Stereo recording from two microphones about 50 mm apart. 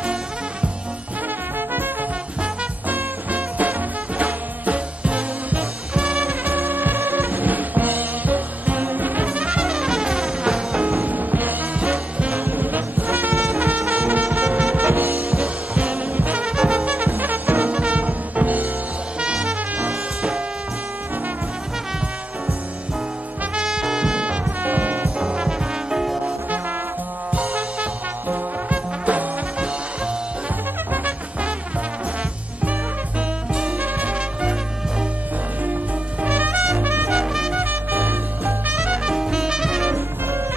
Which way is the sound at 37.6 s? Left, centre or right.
Right.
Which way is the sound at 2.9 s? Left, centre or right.
Right.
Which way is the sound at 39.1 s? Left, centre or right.
Centre.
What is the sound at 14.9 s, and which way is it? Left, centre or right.
Music, right.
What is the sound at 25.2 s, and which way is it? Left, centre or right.
Music, centre.